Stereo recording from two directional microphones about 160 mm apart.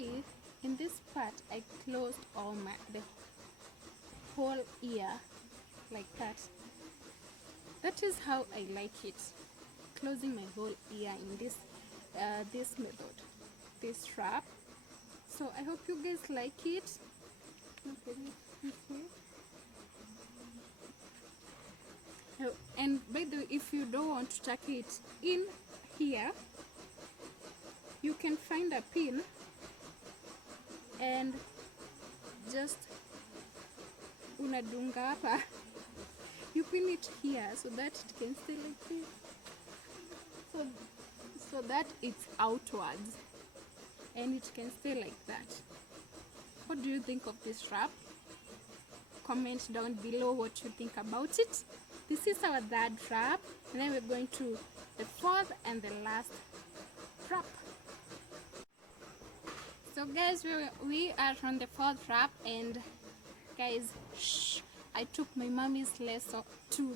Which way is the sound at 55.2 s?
30° right (ahead or behind).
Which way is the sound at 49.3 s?
30° right (ahead or behind).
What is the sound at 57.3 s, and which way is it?
Speech, 30° right (ahead or behind).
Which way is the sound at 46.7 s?
30° right (ahead or behind).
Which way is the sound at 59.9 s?
35° right (ahead or behind).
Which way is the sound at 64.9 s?
35° right (ahead or behind).